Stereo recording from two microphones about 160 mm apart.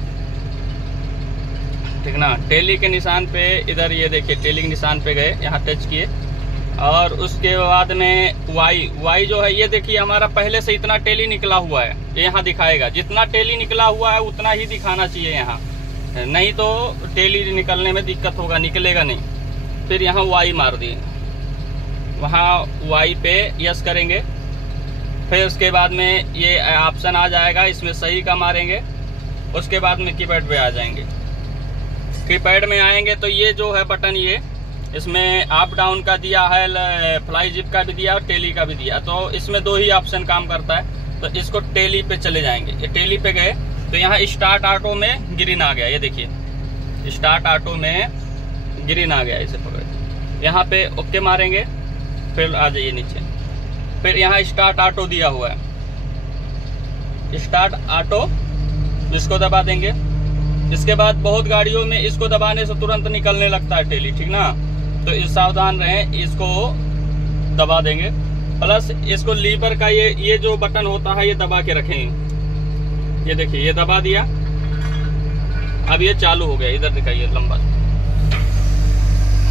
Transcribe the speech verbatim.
ठीक ना। टेली के निशान पे इधर ये देखिए, टेली के निशान पे गए, यहाँ टच किए, और उसके बाद में वाई वाई जो है ये देखिए हमारा पहले से इतना टेली निकला हुआ है, ये यहाँ दिखाएगा। जितना टेली निकला हुआ है उतना ही दिखाना चाहिए यहाँ, नहीं तो टेली निकलने में दिक्कत होगा, निकलेगा नहीं। फिर यहाँ वाई मार दिए, वहाँ वाई पे यस करेंगे। फिर उसके बाद में ये ऑप्शन आ जाएगा, इसमें सही का मारेंगे। उसके बाद में कीपैड पे आ जाएंगे। कीपैड में आएंगे तो ये जो है बटन, ये इसमें अप डाउन का दिया है, फ्लाई जिप का भी दिया और टेली का भी दिया, तो इसमें दो ही ऑप्शन काम करता है। तो इसको टेली पे चले जाएंगे। ये टेली पे गए तो यहाँ स्टार्ट ऑटो में ग्रीन आ गया, ये देखिए स्टार्ट ऑटो में ग्रीन आ गया। इसे पकड़ यहाँ पे ओके मारेंगे, फिर आ जाइए नीचे। फिर यहाँ स्टार्ट ऑटो दिया हुआ है, स्टार्ट ऑटो, इसको दबा देंगे। इसके बाद बहुत गाड़ियों में इसको दबाने से तुरंत निकलने लगता है टेली, ठीक ना, तो इस सावधान रहें, इसको दबा देंगे। प्लस इसको लीवर का ये ये जो बटन होता है ये दबा के रखेंगे। ये देखिए ये दबा दिया, अब ये चालू हो गया। इधर दिखाइए लंबा,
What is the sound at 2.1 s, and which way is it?
Speech, 25° right (ahead or behind).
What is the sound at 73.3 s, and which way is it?
Speech, 50° right (ahead or behind).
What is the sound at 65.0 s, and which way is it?
Speech, 25° right (ahead or behind).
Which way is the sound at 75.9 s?
45° right (ahead or behind).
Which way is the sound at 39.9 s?
30° right (ahead or behind).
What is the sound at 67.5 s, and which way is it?
Speech, 25° right (ahead or behind).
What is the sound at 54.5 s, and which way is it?
Speech, 25° right (ahead or behind).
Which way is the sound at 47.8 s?
25° right (ahead or behind).